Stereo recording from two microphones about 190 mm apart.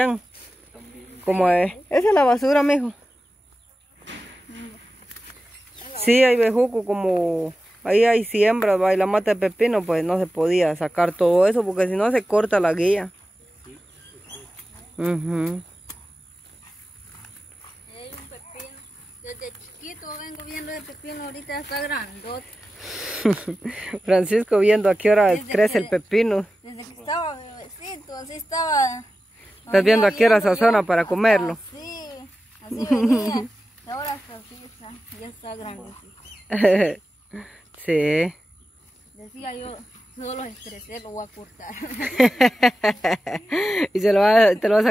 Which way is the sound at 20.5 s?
45° left (ahead or behind).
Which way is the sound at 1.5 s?
5° left (ahead or behind).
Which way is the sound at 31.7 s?
20° left (ahead or behind).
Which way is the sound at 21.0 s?
55° left (ahead or behind).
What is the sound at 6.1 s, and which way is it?
Speech, 10° right (ahead or behind).